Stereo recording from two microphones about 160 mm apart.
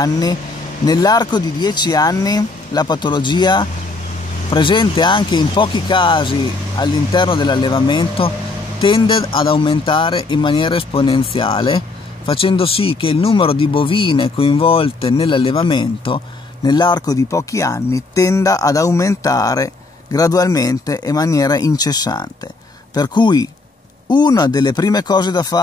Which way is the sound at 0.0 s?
25° left (ahead or behind).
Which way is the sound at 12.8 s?
35° left (ahead or behind).